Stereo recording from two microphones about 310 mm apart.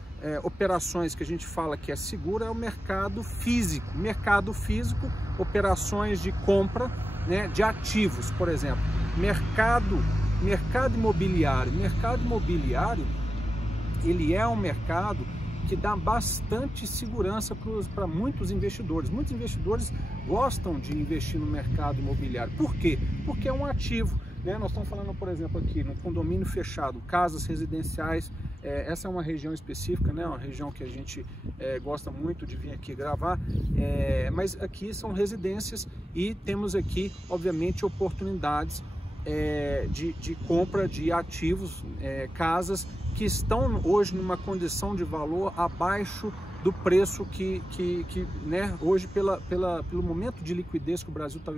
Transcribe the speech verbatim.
é, operações que a gente fala que é seguro é o mercado físico. Mercado físico, operações de compra, né, de ativos, por exemplo. Mercado, mercado imobiliário. Mercado imobiliário, ele é um mercado que dá bastante segurança para muitos investidores. Muitos investidores gostam de investir no mercado imobiliário. Por quê? Porque é um ativo, né? Nós estamos falando, por exemplo, aqui no condomínio fechado, casas residenciais. É, essa é uma região específica, né? Uma região que a gente é, gosta muito de vir aqui gravar. É, mas aqui são residências e temos aqui, obviamente, oportunidades é, de, de compra de ativos, é, casas que estão hoje numa condição de valor abaixo do preço que, que, que né, hoje, pela, pela, pelo momento de liquidez que o Brasil está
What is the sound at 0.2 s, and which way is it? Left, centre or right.
Speech, centre.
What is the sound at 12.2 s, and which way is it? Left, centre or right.
Speech, centre.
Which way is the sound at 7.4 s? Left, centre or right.
Centre.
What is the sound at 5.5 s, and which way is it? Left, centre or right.
Speech, centre.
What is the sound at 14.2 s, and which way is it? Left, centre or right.
Speech, centre.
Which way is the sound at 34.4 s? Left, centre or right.
Centre.